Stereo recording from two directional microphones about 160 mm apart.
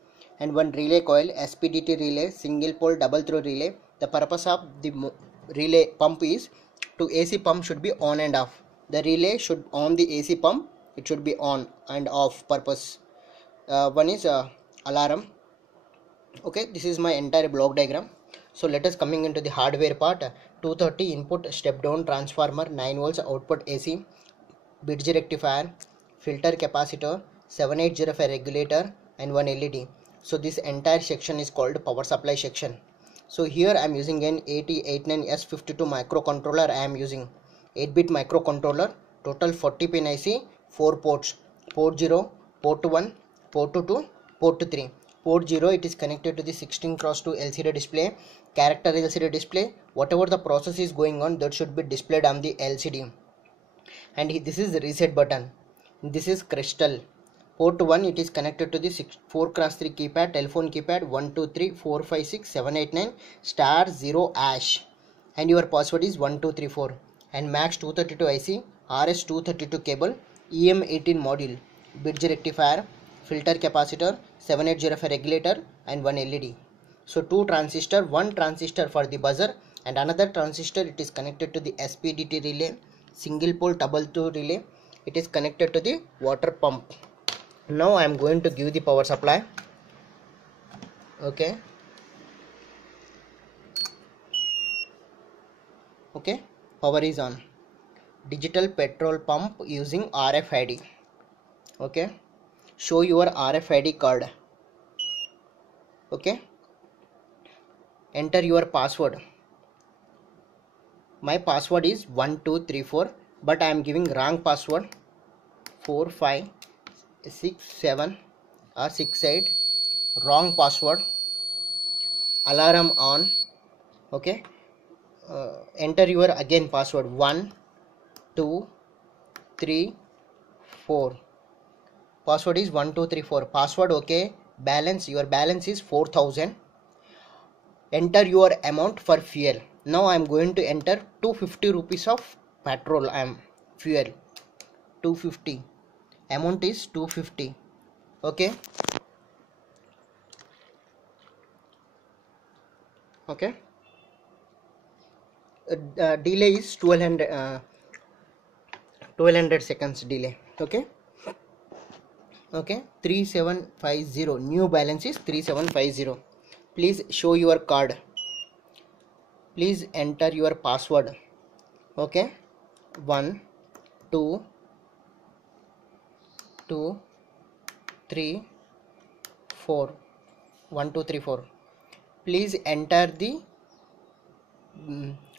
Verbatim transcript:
and one relay coil, S P D T relay, single pole double throw relay. The purpose of the relay pump is to A C pump should be on and off. The relay should on the A C pump, it should be on and off purpose. Uh, one is uh, alarm. Okay, this is my entire block diagram. So let us coming into the hardware part. two thirty input step down transformer, nine volts output A C, bridge rectifier, filter capacitor, seven eighty for regulator and one L E D. So this entire section is called power supply section. So here I am using an A T eighty-nine S fifty-two microcontroller. I am using eight bit microcontroller, total forty pin I C, four ports, port zero, port one, port two, port three. Port zero, it is connected to the sixteen cross two L C D display, character L C D display. Whatever the process is going on, that should be displayed on the L C D. And this is the reset button. This is crystal. Port one, it is connected to the four cross three keypad, telephone keypad, one two three four five six seven eight nine star zero hash, and your password is one two three four. And max two thirty-two I C, R S two thirty-two cable, E M eighteen module, bridge rectifier, filter capacitor, seven eighty for regulator and one L E D. So two transistor, one transistor for the buzzer and another transistor, it is connected to the S P D T relay, single pole double throw relay. It is connected to the water pump. Now I am going to give the power supply. Okay. Okay, power is on. Digital petrol pump using R F I D. Okay. Show your R F I D card. Okay. Enter your password. My password is one two three four, but I am giving wrong password. four five six seven or six eight. Wrong password. Alarm on. Okay. Uh, enter your again password one two three four. Password is one two three four. Password okay. Balance, your balance is four thousand. Enter your amount for fuel. Now I am going to enter two hundred fifty rupees of petrol. I am fuel two hundred fifty. Amount is two hundred fifty. Okay. Okay. Uh, uh, delay is twelve hundred uh, twelve hundred seconds delay. Okay. Okay, three seven five zero. New balance is three seven five zero. Please show your card. Please enter your password. Okay, one two two three four. one two three four. Please enter the um,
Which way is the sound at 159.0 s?
5° left (ahead or behind).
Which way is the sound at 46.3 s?
Centre (ahead or behind).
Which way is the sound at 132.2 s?
Centre (ahead or behind).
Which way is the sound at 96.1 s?
Centre (ahead or behind).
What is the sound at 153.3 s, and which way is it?
Speech, centre (ahead or behind).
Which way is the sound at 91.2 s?
25° right (ahead or behind).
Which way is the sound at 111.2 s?
10° right (ahead or behind).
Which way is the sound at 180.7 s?
5° left (ahead or behind).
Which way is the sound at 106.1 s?
Centre (ahead or behind).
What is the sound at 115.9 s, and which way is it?
Speech, 10° right (ahead or behind).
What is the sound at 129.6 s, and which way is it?
Speech, 5° right (ahead or behind).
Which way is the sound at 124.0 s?
10° right (ahead or behind).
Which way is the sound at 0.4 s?
5° left (ahead or behind).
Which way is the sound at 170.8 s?
15° right (ahead or behind).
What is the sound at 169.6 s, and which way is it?
Speech, 5° right (ahead or behind).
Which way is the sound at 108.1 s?
Centre (ahead or behind).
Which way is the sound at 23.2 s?
10° right (ahead or behind).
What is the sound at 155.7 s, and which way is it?
Speech, centre (ahead or behind).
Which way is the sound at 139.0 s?
10° right (ahead or behind).